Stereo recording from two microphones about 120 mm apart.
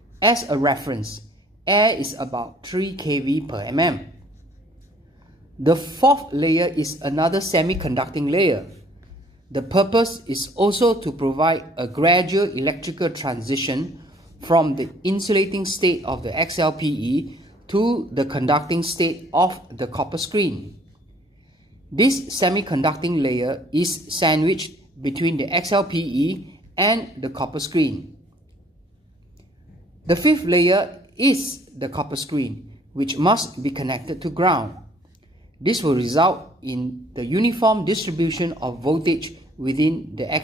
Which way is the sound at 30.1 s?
35° right (ahead or behind).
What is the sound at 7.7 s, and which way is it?
Speech, 45° right (ahead or behind).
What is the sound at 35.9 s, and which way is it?
A woman's voice, 45° right (ahead or behind).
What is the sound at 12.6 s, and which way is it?
Speech, 40° right (ahead or behind).